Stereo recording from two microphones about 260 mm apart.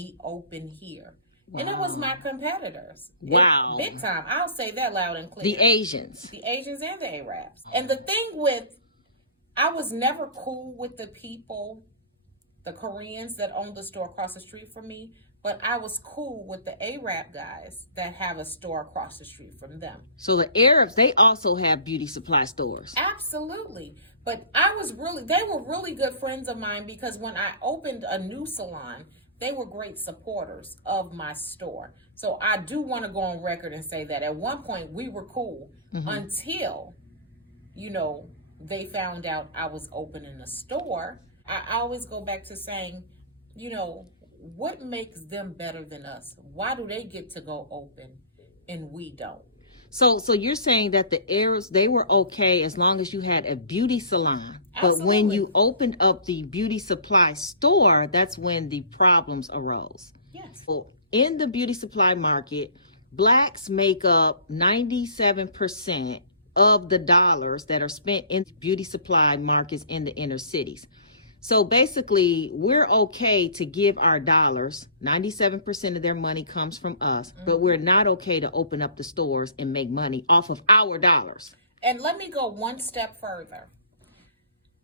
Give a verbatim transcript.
open here. Wow. And it was my competitors. Wow. It, big time. I'll say that loud and clear. The Asians. The Asians and the Arabs. And the thing with, I was never cool with the people, the Koreans that owned the store across the street from me, but I was cool with the Arab guys that have a store across the street from them. So the Arabs, they also have beauty supply stores. Absolutely. But I was really, they were really good friends of mine because when I opened a new salon, they were great supporters of my store. So I do want to go on record and say that at one point we were cool mm-hmm. until, you know, they found out I was opening a store. I always go back to saying, you know, what makes them better than us? Why do they get to go open and we don't? So so you're saying that the Arabs, they were okay as long as you had a beauty salon. Absolutely. But when you opened up the beauty supply store, that's when the problems arose. Yes. So in the beauty supply market, blacks make up ninety-seven percent of the dollars that are spent in beauty supply markets in the inner cities. So basically, we're okay to give our dollars. ninety-seven percent of their money comes from us, mm-hmm. but we're not okay to open up the stores and make money off of our dollars. And let me go one step further.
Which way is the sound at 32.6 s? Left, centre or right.
Centre.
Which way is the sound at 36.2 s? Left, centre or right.
Centre.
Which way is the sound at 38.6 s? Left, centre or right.
Centre.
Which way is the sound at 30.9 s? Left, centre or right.
Centre.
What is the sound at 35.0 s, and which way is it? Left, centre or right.
Speech, centre.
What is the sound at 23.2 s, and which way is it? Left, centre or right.
A woman's voice, centre.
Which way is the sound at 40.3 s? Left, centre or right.
Centre.